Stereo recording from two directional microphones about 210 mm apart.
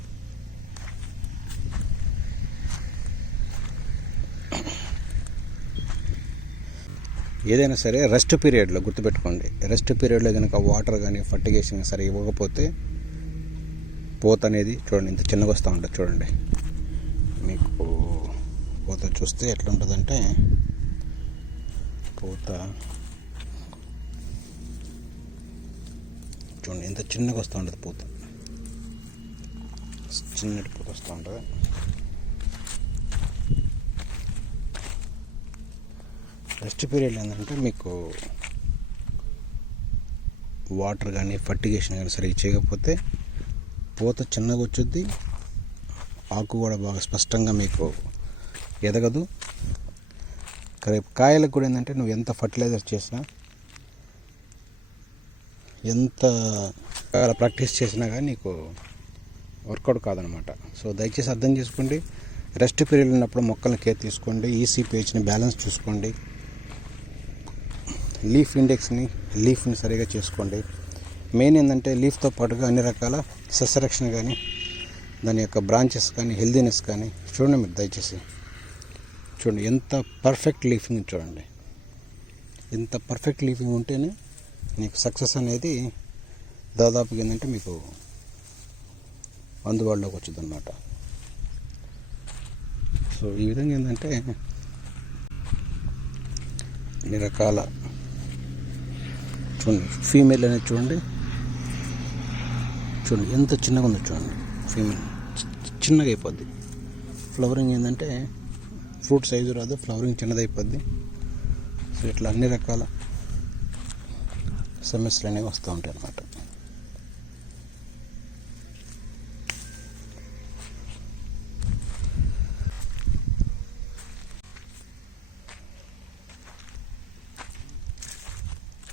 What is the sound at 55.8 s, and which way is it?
Speech, 20° right (ahead or behind).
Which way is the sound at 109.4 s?
20° right (ahead or behind).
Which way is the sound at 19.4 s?
15° right (ahead or behind).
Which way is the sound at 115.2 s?
10° right (ahead or behind).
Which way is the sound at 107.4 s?
15° right (ahead or behind).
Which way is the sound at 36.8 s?
5° left (ahead or behind).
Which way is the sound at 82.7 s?
10° right (ahead or behind).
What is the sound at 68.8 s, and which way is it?
Speech, centre (ahead or behind).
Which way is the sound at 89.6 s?
Centre (ahead or behind).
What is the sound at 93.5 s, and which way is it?
Speech, centre (ahead or behind).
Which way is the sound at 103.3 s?
10° right (ahead or behind).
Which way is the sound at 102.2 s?
30° right (ahead or behind).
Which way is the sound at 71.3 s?
Centre (ahead or behind).